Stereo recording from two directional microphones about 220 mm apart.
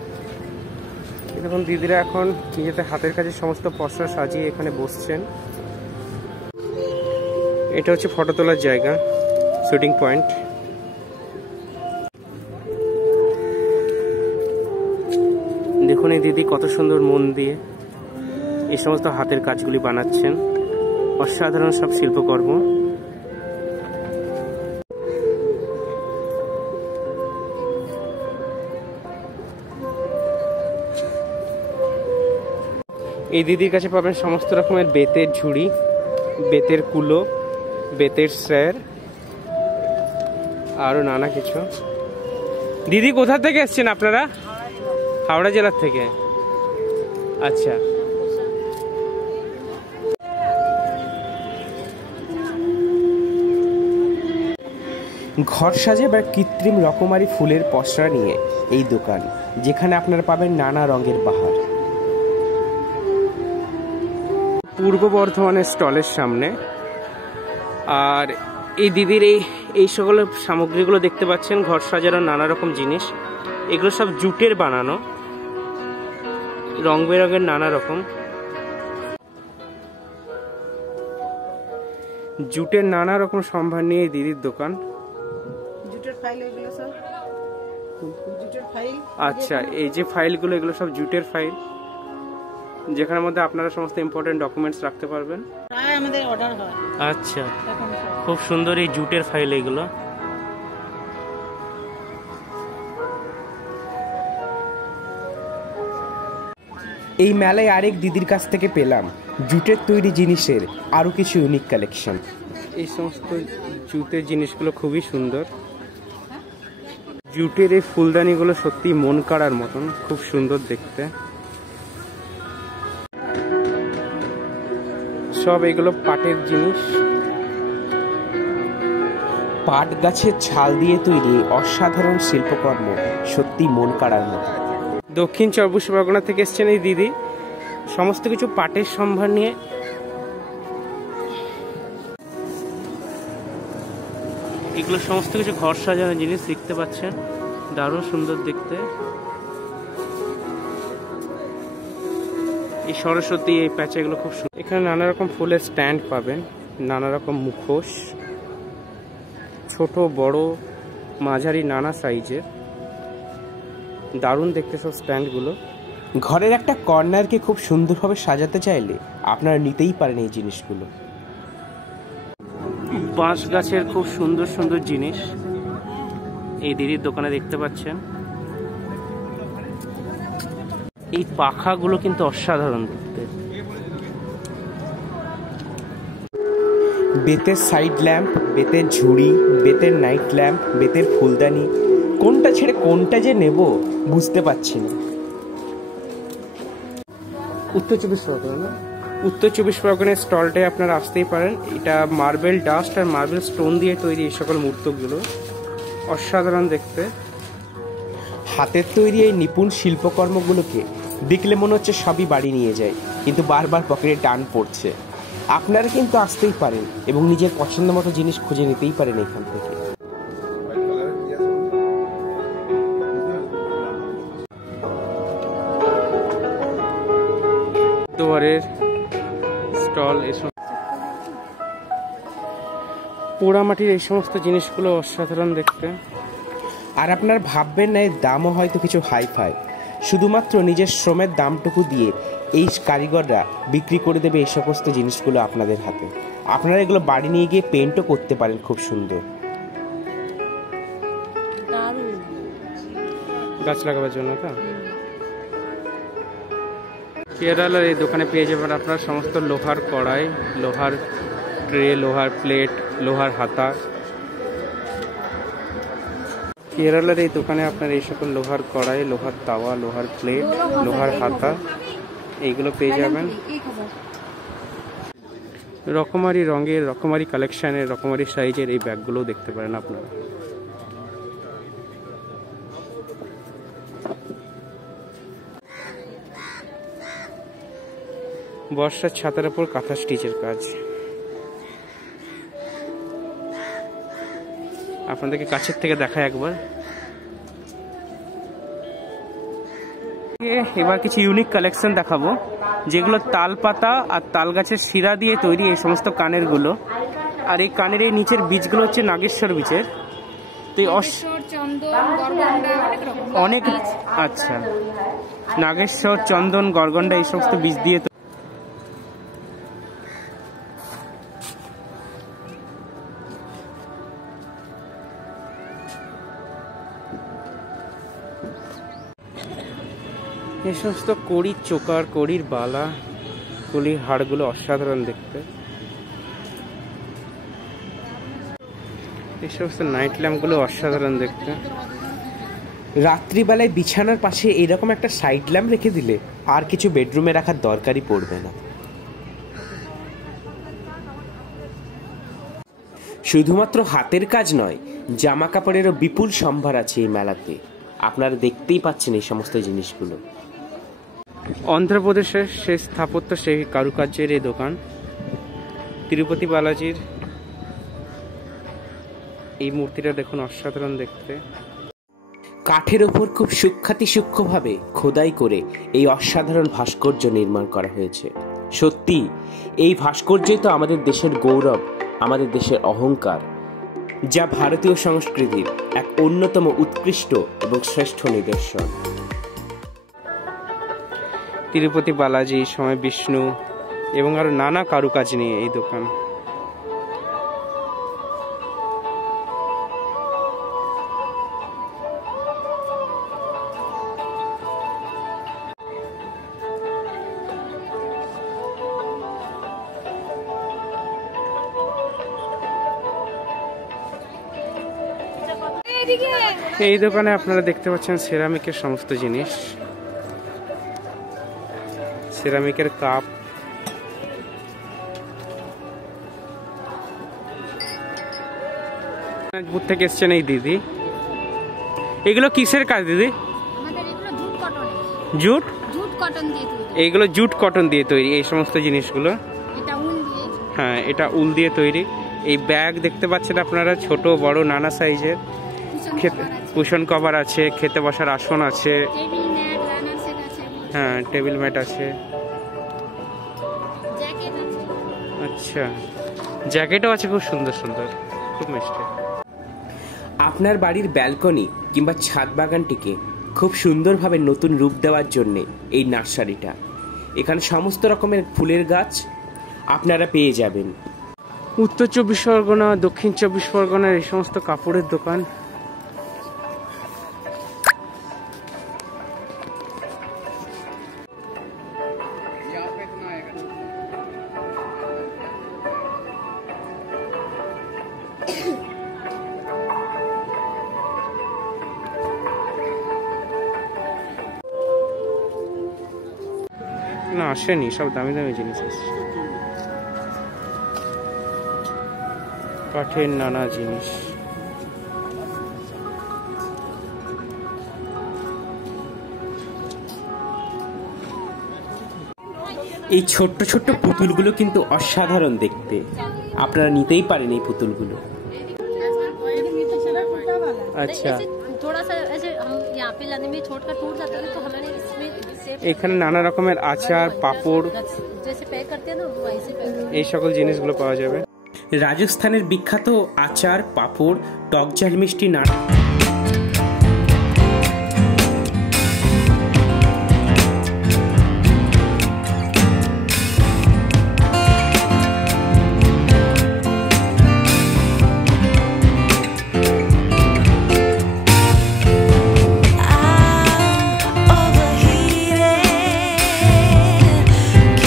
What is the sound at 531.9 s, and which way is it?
Speech, 45° left (ahead or behind).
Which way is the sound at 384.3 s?
35° left (ahead or behind).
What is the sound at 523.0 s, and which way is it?
A woman's voice, 5° left (ahead or behind).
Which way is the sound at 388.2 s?
Centre (ahead or behind).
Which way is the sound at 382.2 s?
25° left (ahead or behind).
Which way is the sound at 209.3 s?
35° left (ahead or behind).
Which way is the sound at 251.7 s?
20° right (ahead or behind).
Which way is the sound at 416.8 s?
5° right (ahead or behind).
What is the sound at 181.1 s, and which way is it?
Speech, 5° right (ahead or behind).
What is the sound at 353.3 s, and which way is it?
Speech, 40° left (ahead or behind).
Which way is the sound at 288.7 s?
5° right (ahead or behind).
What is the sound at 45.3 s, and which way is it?
Speech, 5° right (ahead or behind).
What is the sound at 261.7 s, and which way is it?
A man's voice, 5° right (ahead or behind).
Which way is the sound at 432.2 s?
5° right (ahead or behind).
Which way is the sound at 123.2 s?
55° left (ahead or behind).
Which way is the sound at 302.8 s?
10° right (ahead or behind).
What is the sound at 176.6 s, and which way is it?
Speech, 5° right (ahead or behind).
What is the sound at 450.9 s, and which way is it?
Speech, 10° right (ahead or behind).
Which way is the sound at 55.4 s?
40° left (ahead or behind).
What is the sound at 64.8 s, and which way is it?
Speech, 10° right (ahead or behind).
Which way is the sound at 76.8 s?
5° right (ahead or behind).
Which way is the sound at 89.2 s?
10° right (ahead or behind).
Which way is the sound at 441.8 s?
5° right (ahead or behind).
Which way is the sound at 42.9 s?
5° right (ahead or behind).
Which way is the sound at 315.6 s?
15° right (ahead or behind).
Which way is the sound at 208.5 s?
35° left (ahead or behind).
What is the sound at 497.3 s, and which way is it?
Speech, 5° right (ahead or behind).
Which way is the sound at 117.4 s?
10° right (ahead or behind).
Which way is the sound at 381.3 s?
Centre (ahead or behind).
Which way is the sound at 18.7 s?
15° right (ahead or behind).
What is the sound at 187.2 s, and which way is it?
Speech, 35° left (ahead or behind).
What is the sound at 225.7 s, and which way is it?
Music, 30° right (ahead or behind).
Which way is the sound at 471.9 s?
Centre (ahead or behind).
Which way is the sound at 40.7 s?
5° right (ahead or behind).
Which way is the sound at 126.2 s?
45° left (ahead or behind).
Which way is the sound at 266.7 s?
10° right (ahead or behind).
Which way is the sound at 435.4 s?
5° right (ahead or behind).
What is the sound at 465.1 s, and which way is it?
Speech, 45° left (ahead or behind).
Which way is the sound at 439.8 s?
15° right (ahead or behind).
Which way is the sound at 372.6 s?
40° left (ahead or behind).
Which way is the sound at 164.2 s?
10° right (ahead or behind).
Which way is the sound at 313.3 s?
15° right (ahead or behind).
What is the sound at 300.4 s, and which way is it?
Speech, 10° right (ahead or behind).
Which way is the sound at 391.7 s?
5° right (ahead or behind).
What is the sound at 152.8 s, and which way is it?
Speech, 5° right (ahead or behind).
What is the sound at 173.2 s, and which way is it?
A man's voice, 5° right (ahead or behind).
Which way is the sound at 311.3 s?
40° left (ahead or behind).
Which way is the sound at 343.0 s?
40° left (ahead or behind).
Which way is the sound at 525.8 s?
10° right (ahead or behind).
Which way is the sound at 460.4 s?
40° left (ahead or behind).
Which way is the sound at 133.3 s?
30° left (ahead or behind).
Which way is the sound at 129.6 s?
30° left (ahead or behind).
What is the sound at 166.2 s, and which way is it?
Speech, 30° left (ahead or behind).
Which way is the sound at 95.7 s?
30° left (ahead or behind).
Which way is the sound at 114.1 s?
10° right (ahead or behind).